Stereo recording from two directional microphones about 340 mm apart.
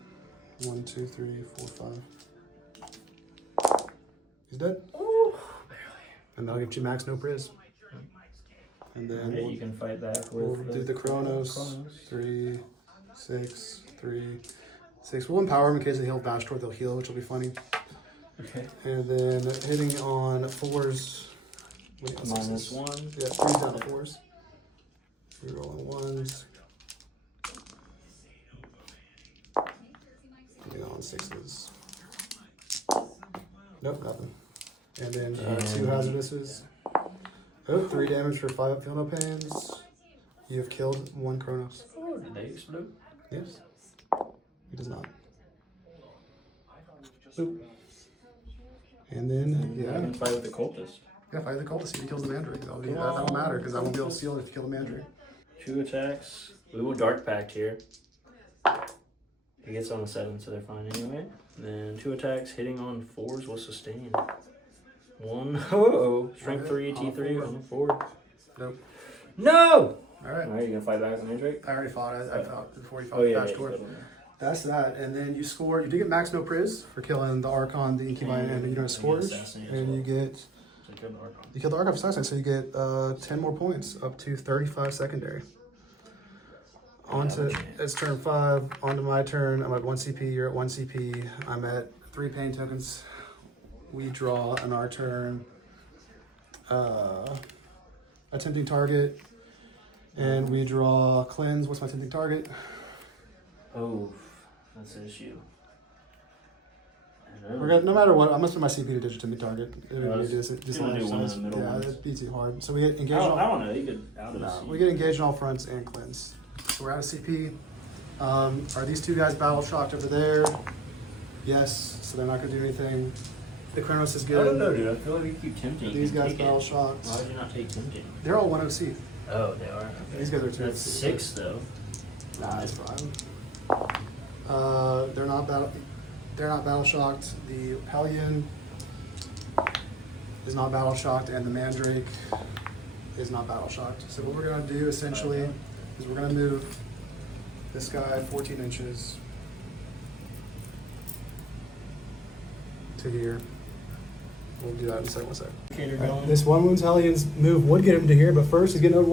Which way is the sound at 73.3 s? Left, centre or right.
Centre.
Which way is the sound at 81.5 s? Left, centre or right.
Centre.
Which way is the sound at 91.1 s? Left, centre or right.
Centre.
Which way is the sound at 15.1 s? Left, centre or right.
Centre.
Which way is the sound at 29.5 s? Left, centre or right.
Centre.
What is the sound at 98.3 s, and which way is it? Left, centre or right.
Speech, centre.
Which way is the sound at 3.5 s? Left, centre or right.
Centre.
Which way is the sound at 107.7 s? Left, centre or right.
Centre.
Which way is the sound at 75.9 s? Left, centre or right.
Centre.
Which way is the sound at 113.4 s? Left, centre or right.
Centre.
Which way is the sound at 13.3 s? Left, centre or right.
Centre.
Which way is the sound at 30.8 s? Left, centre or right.
Centre.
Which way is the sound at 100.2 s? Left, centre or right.
Centre.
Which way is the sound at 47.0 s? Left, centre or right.
Centre.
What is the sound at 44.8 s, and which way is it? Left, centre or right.
Speech, centre.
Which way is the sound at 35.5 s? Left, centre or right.
Centre.